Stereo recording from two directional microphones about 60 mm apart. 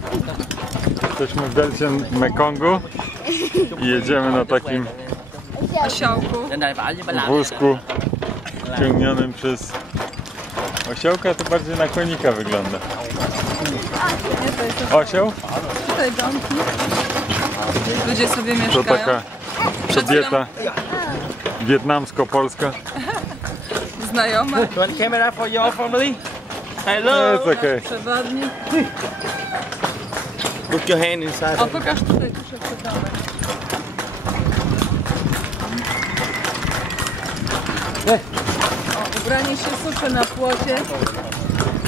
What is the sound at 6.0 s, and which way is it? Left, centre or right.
Speech, centre.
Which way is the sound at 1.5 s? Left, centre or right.
Left.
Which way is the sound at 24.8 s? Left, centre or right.
Left.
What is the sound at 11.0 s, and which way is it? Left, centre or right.
Speech, centre.